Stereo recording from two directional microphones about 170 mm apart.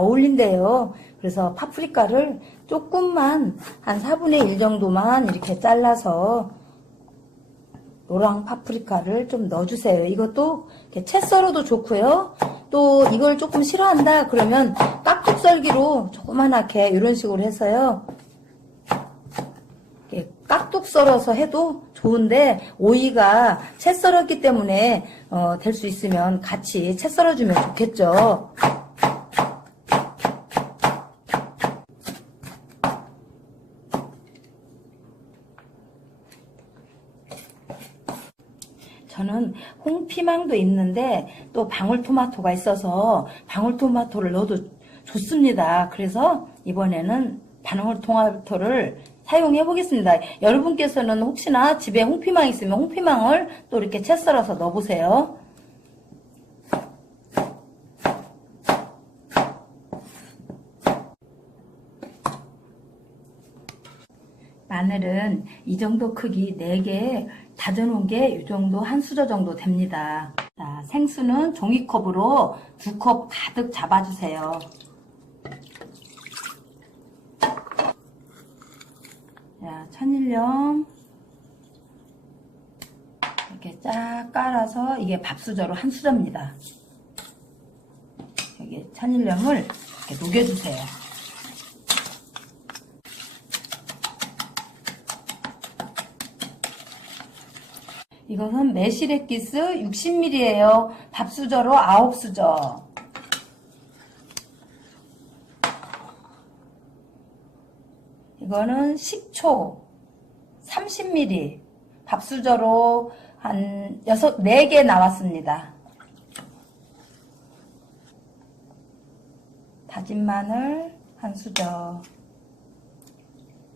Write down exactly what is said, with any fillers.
어울린대요. 그래서 파프리카를 조금만 한 사분의 일 정도만 이렇게 잘라서 노랑 파프리카를 좀 넣어주세요. 이것도 이렇게 채 썰어도 좋고요. 또 이걸 조금 싫어한다 그러면 깍둑 썰기로 조그만하게 이런 식으로 해서요. 깍둑 썰어서 해도 좋은데 오이가 채 썰었기 때문에 어, 될 수 있으면 같이 채 썰어주면 좋겠죠. 저는 홍피망도 있는데 또 방울토마토가 있어서 방울토마토를 넣어도 좋습니다. 그래서 이번에는 방울토마토를 사용해 보겠습니다. 여러분께서는 혹시나 집에 홍피망 있으면 홍피망을 또 이렇게 채 썰어서 넣어 보세요. 마늘은 이 정도 크기 네 개 다져놓은 게 이 정도 한 수저 정도 됩니다. 자, 생수는 종이컵으로 두 컵 가득 잡아주세요. 자, 천일염 이렇게 쫙 깔아서 이게 밥수저로 한 수저입니다. 여기 천일염을 이렇게 녹여주세요. 이것은 매실액기스 육십 밀리리터예요. 밥수저로 아홉 수저. 이거는 식초 삼십 밀리리터. 밥수저로 한 여섯, 네 개 나왔습니다. 다진 마늘 한 수저.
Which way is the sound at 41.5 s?
5° left (ahead or behind).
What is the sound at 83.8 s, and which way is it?
Speech, 5° right (ahead or behind).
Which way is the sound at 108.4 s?
5° right (ahead or behind).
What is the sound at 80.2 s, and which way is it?
Speech, 5° right (ahead or behind).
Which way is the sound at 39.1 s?
5° left (ahead or behind).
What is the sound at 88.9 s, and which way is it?
Speech, 10° right (ahead or behind).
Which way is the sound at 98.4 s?
Centre (ahead or behind).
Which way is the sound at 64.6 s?
5° left (ahead or behind).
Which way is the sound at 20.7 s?
20° left (ahead or behind).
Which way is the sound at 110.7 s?
Centre (ahead or behind).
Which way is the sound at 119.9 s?
Centre (ahead or behind).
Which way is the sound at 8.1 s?
20° left (ahead or behind).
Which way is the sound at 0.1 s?
15° left (ahead or behind).